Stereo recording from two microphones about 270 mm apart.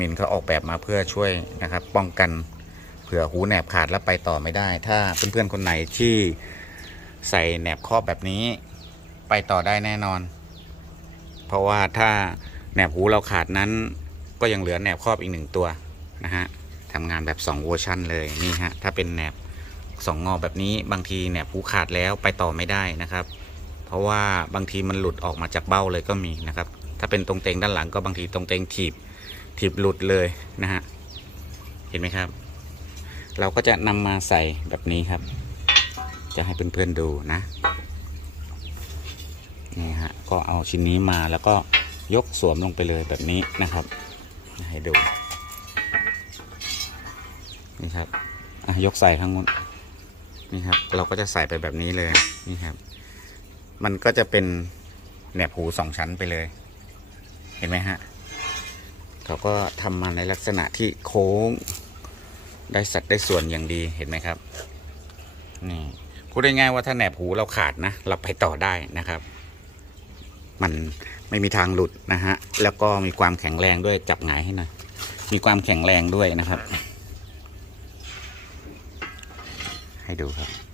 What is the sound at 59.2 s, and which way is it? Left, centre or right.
Speech, centre.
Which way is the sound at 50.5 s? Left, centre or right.
Centre.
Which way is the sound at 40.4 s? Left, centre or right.
Left.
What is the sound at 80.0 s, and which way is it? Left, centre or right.
Speech, centre.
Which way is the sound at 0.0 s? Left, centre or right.
Centre.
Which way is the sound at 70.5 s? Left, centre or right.
Centre.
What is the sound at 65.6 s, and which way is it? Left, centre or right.
Speech, centre.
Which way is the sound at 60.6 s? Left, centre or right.
Centre.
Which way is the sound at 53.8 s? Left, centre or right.
Centre.